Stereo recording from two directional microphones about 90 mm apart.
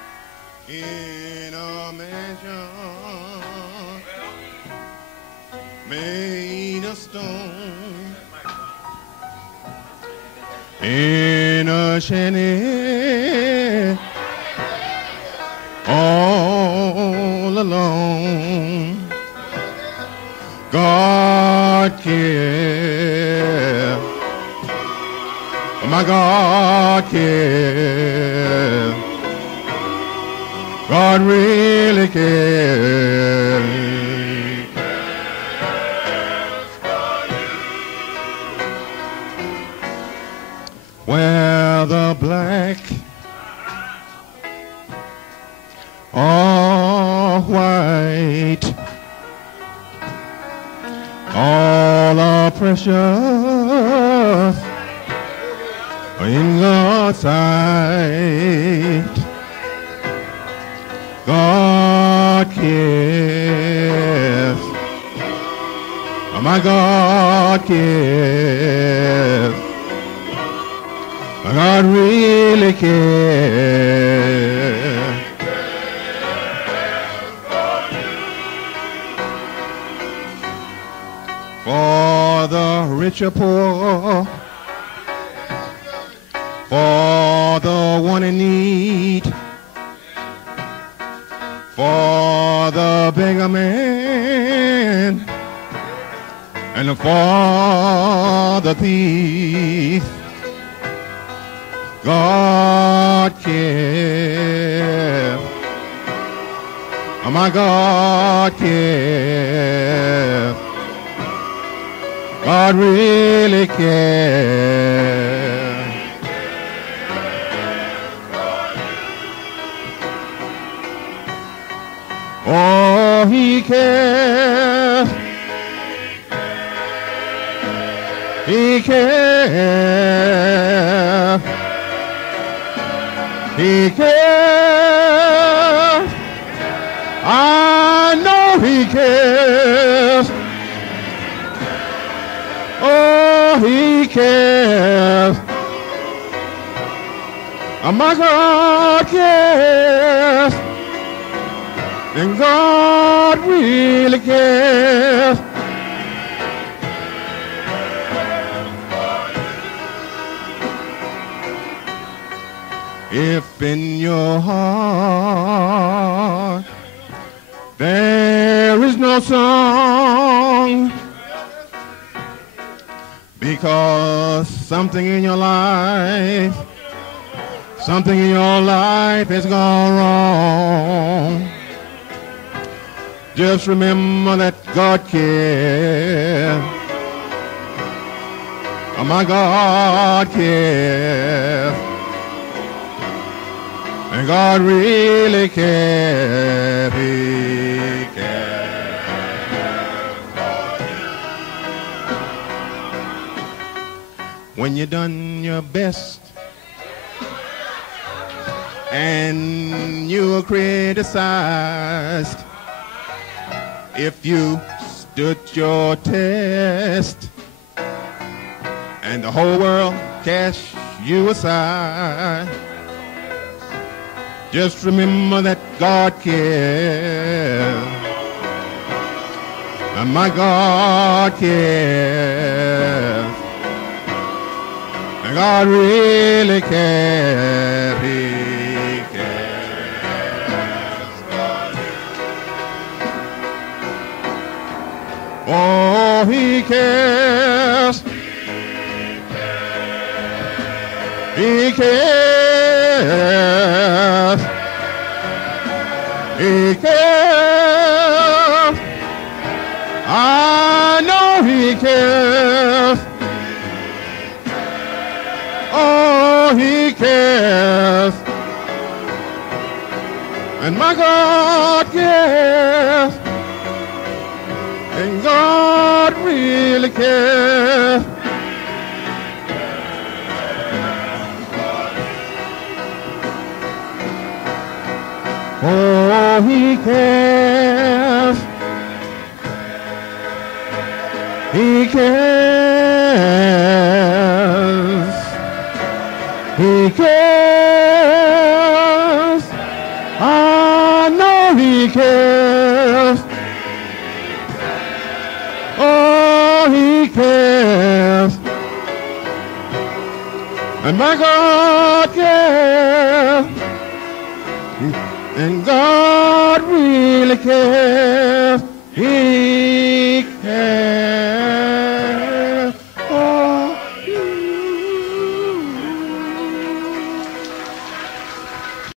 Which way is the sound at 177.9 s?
25° left (ahead or behind).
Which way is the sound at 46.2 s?
20° left (ahead or behind).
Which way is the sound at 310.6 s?
20° left (ahead or behind).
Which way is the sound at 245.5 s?
25° left (ahead or behind).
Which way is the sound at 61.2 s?
25° left (ahead or behind).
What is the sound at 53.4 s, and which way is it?
Music, 25° left (ahead or behind).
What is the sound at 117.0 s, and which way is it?
Music, 30° left (ahead or behind).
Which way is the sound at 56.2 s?
25° left (ahead or behind).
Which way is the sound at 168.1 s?
15° left (ahead or behind).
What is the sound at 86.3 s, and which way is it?
Music, 25° left (ahead or behind).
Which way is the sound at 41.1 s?
25° left (ahead or behind).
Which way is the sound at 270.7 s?
20° left (ahead or behind).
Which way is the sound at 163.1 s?
25° left (ahead or behind).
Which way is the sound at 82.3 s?
25° left (ahead or behind).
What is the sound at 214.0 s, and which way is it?
Music, 25° left (ahead or behind).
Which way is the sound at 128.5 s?
30° left (ahead or behind).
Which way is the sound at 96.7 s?
30° left (ahead or behind).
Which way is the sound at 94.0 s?
25° left (ahead or behind).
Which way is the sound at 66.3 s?
20° left (ahead or behind).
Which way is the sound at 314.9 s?
25° left (ahead or behind).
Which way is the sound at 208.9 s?
25° left (ahead or behind).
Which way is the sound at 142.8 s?
20° left (ahead or behind).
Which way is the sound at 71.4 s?
20° left (ahead or behind).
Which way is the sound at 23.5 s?
25° left (ahead or behind).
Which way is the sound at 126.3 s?
25° left (ahead or behind).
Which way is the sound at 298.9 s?
25° left (ahead or behind).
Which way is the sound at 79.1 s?
30° left (ahead or behind).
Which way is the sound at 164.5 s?
25° left (ahead or behind).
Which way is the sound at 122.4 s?
30° left (ahead or behind).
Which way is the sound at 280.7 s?
25° left (ahead or behind).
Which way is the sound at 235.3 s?
25° left (ahead or behind).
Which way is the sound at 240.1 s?
30° left (ahead or behind).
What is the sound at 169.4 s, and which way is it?
Music, 20° left (ahead or behind).